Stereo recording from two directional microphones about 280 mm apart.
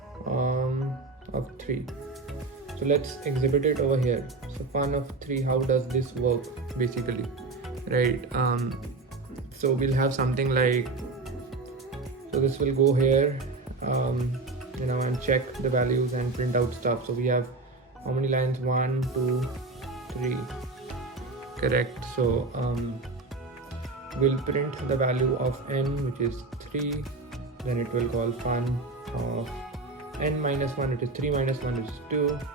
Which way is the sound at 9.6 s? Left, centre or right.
Right.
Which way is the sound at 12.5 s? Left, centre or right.
Right.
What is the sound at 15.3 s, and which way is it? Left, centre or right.
Speech, right.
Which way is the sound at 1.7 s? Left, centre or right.
Right.